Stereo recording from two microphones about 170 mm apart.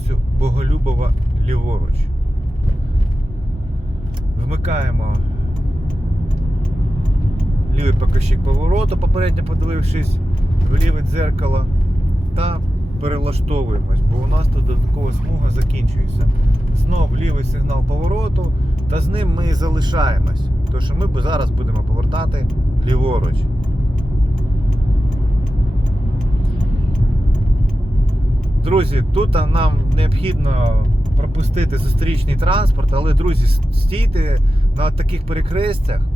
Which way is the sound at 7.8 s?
40° right (ahead or behind).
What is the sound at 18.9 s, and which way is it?
Speech, 30° right (ahead or behind).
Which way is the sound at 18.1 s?
40° right (ahead or behind).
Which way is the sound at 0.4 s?
35° right (ahead or behind).